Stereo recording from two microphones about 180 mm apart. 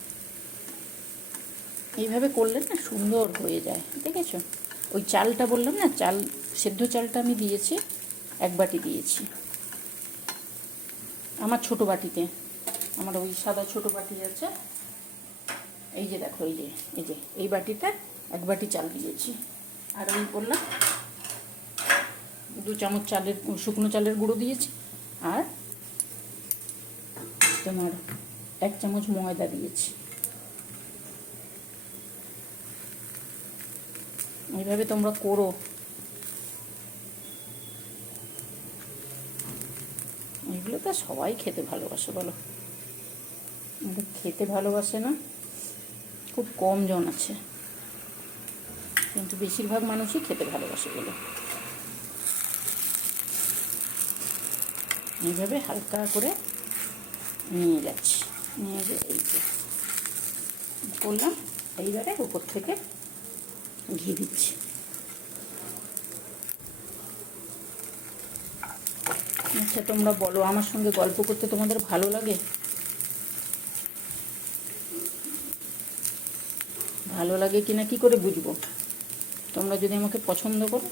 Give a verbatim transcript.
এইভাবে করলে না সুন্দর হয়ে যায়, দেখেছো? ওই চালটা বললাম না, চাল সেদ্ধ চালটা আমি দিয়েছি, এক বাটি দিয়েছি আমার ছোট বাটিতে। আমার ওই সাদা ছোট বাটি আছে, এই যে দেখো, এই যে এই যে এই বাটিতে এক বাটি চাল দিয়েছি। আর ওই বললাম দু চামচ চালের শুকনো চালের গুঁড়ো দিয়েছি, আর তোমার এক চামচ ময়দা দিয়েছি। এইভাবে তোমরা করো, এগুলো তো সবাই খেতে ভালোবাসে বলো, খেতে ভালোবাসে না খুব কম জন আছে, কিন্তু বেশিরভাগ মানুষই খেতে ভালোবাসে বলে। এইভাবে হালকা করে নিয়ে যাচ্ছি, নিয়ে যে এই যে করলাম। এইবারে উপর থেকে ঘি দিচ্ছি, আচ্ছা তোমরা বলো, আমার সঙ্গে গল্প করতে তোমাদের ভালো লাগে? ভালো লাগে কিনা কি করে বুঝবো? তোমরা যদি আমাকে পছন্দ করো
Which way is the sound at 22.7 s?
Centre (ahead or behind).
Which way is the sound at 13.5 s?
20° right (ahead or behind).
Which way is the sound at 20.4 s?
25° right (ahead or behind).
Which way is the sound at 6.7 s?
10° right (ahead or behind).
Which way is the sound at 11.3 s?
Centre (ahead or behind).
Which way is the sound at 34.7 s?
5° right (ahead or behind).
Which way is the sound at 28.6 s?
20° left (ahead or behind).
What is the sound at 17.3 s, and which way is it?
Stir, 10° right (ahead or behind).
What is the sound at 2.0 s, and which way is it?
Stir, 5° right (ahead or behind).